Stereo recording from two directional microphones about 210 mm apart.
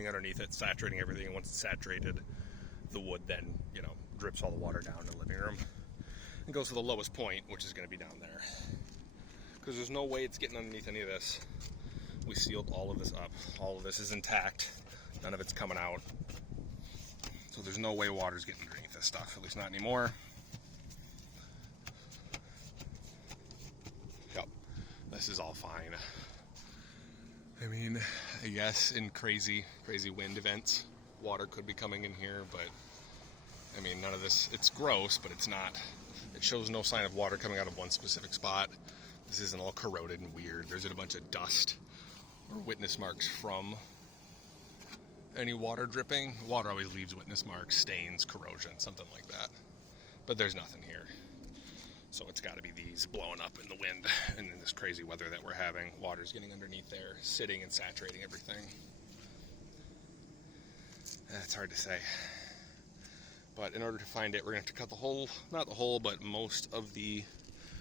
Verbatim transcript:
underneath it, saturating everything. And once it's saturated, the wood then, you know, drips all the water down in the living room and goes to the lowest point, which is going to be down there. Because there's no way it's getting underneath any of this. We sealed all of this up. All of this is intact. None of it's coming out. So there's no way water's getting underneath this stuff, at least not anymore. Yep, this is all fine. I mean, I guess in crazy, crazy wind events, water could be coming in here, but I mean, none of this, it's gross, but it's not, it shows no sign of water coming out of one specific spot. This isn't all corroded and weird. There's a bunch of dust or witness marks from any water dripping. Water always leaves witness marks, stains, corrosion, something like that. But there's nothing here. So it's got to be these blowing up in the wind and in this crazy weather that we're having. Water's getting underneath there, sitting and saturating everything. That's hard to say. But in order to find it, we're going to have to cut the whole, not the whole, but most of the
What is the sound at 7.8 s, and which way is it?
Speech, 15° right (ahead or behind).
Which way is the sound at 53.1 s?
5° right (ahead or behind).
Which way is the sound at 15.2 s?
10° right (ahead or behind).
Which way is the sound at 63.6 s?
10° right (ahead or behind).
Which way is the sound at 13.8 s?
25° right (ahead or behind).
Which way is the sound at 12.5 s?
Centre (ahead or behind).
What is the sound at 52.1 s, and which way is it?
Speech, 15° right (ahead or behind).